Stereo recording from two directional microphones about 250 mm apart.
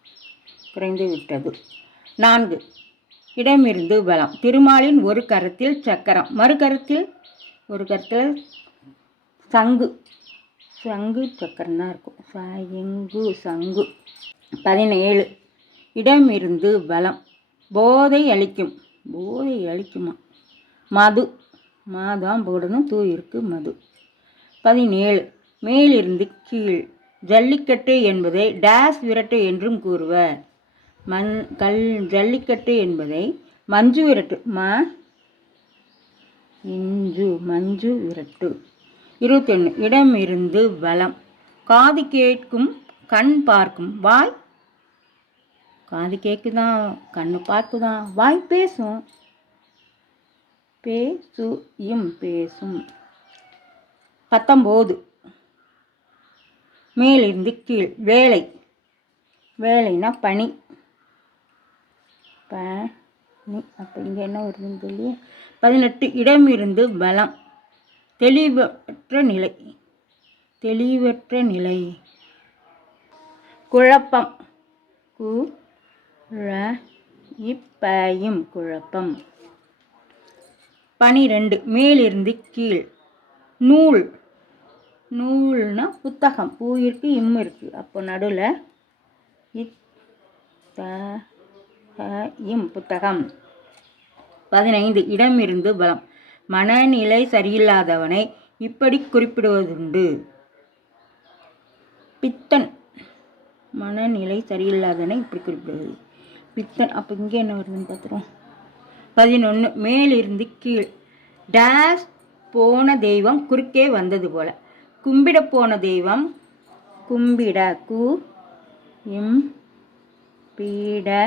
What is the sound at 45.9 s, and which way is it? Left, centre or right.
Speech, right.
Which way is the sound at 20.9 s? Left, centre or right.
Centre.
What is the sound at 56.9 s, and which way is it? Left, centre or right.
Speech, centre.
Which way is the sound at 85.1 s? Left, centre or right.
Right.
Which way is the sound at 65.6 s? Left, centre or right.
Right.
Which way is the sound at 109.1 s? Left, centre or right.
Right.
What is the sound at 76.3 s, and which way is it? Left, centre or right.
A woman's voice, centre.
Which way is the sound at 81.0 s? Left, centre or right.
Right.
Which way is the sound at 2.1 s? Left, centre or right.
Right.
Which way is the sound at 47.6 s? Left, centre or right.
Centre.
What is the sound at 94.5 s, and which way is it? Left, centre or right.
Speech, right.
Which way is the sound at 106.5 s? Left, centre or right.
Centre.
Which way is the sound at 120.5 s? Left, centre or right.
Centre.